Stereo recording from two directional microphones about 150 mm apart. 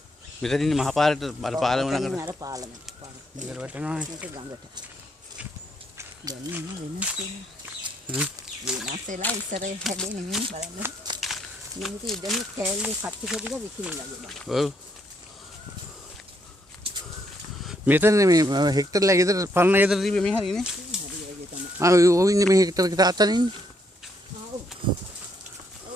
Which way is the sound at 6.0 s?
15° right (ahead or behind).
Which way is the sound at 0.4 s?
Centre (ahead or behind).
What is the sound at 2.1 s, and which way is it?
Speech, 20° right (ahead or behind).